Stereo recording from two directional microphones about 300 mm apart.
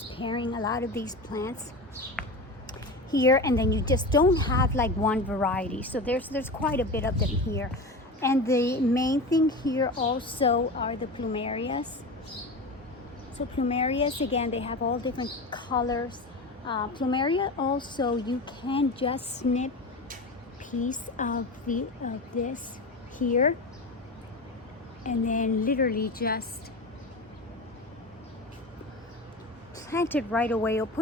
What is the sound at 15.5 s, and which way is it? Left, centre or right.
A woman's voice, centre.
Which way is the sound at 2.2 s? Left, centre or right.
Centre.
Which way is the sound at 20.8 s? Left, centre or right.
Left.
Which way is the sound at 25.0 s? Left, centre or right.
Left.